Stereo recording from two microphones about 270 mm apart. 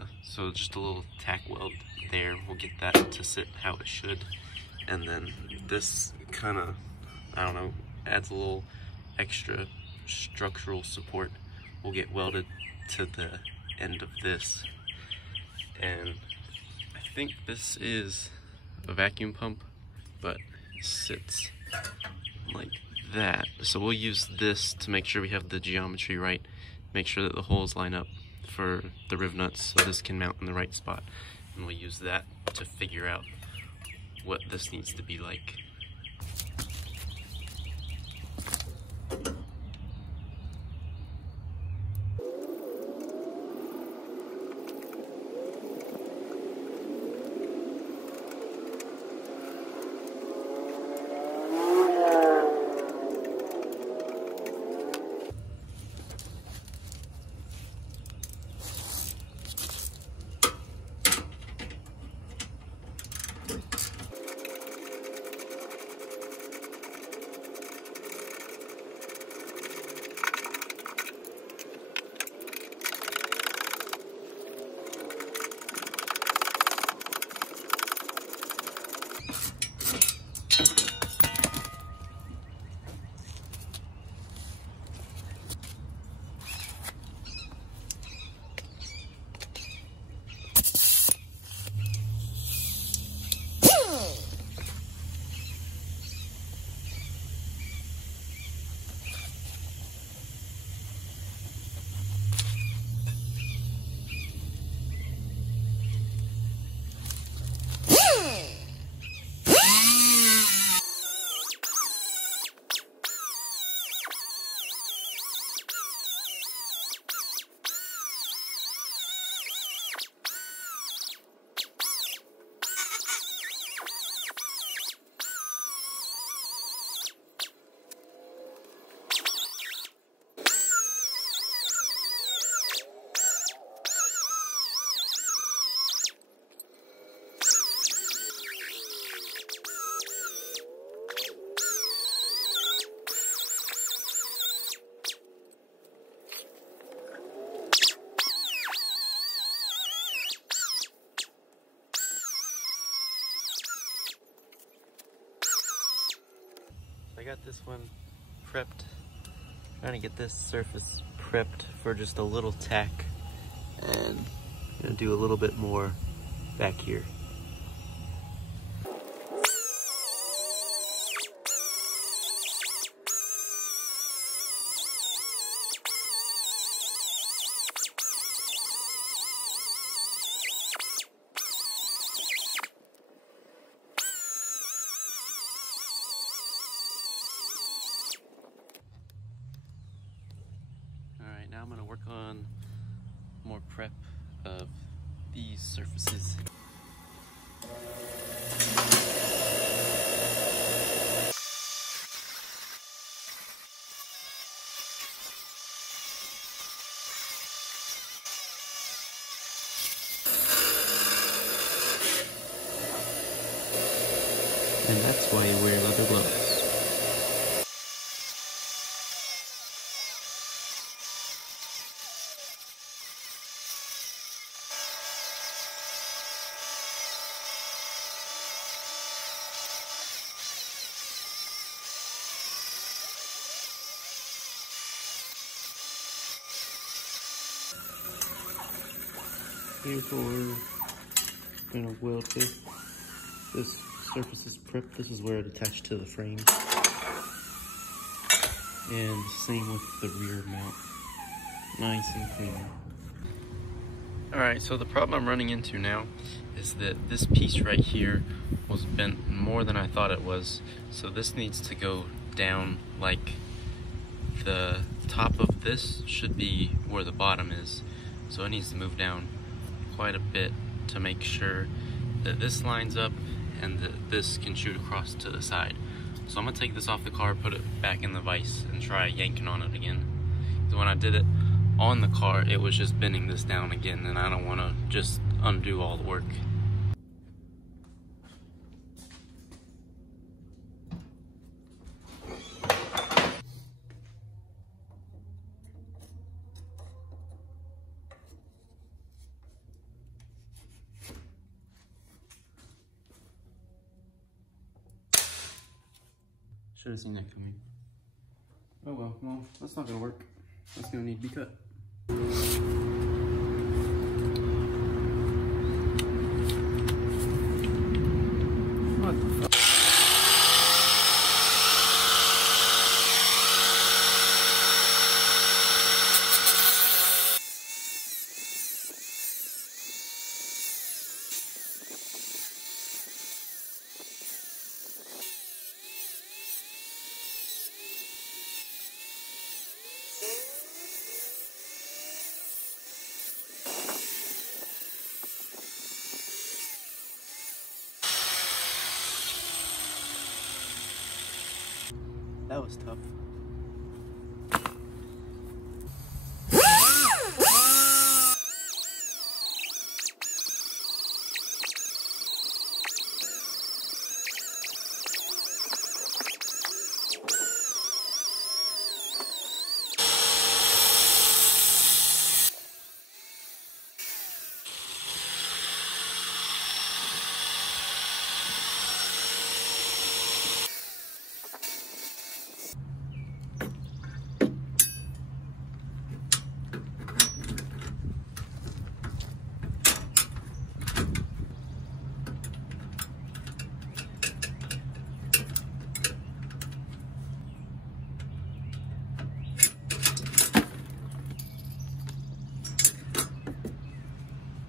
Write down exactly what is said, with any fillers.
So just a little tack weld there. We'll get that to sit how it should. And then this kind of, I don't know, adds a little extra structural support. Will get welded to the end of this. And I think this is a vacuum pump, but it sits like that. So we'll use this to make sure we have the geometry right, make sure that the holes line up for the riv nuts so this can mount in the right spot. And we'll use that to figure out what this needs to be like. I got this one prepped, trying to get this surface prepped for just a little tack, and I'm gonna do a little bit more back here. Now I'm going to work on more prep of these surfaces. And that's why you wear leather gloves. Here's what we're gonna weld to. This surface is prepped. This is where it attached to the frame. And same with the rear mount. Nice and clean. Alright, so the problem I'm running into now is that this piece right here was bent more than I thought it was. So this needs to go down, like the top of this should be where the bottom is. So it needs to move down quite a bit to make sure that this lines up and that this can shoot across to the side. So I'm gonna take this off the car, put it back in the vise, and try yanking on it again. So when I did it on the car, it was just bending this down again, and I don't wanna just undo all the work. Should have seen that coming. Oh well, well, that's not gonna work. That's gonna need to be cut. What the fuck? That was tough.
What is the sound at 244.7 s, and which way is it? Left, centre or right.
Speech, centre.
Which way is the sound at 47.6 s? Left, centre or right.
Centre.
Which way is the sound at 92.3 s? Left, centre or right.
Centre.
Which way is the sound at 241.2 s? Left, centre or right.
Centre.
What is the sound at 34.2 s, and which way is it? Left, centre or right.
Speech, centre.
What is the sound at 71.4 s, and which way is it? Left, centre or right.
Vehicle, centre.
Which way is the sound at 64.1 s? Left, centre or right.
Centre.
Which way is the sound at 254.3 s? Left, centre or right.
Centre.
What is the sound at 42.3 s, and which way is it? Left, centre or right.
Siren, centre.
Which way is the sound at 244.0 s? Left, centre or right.
Centre.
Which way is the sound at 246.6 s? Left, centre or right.
Centre.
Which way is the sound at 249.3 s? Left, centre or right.
Centre.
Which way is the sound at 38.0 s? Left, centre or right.
Centre.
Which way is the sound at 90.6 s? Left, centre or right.
Centre.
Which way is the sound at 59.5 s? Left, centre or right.
Right.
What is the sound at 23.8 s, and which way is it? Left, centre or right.
Speech, centre.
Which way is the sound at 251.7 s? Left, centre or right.
Centre.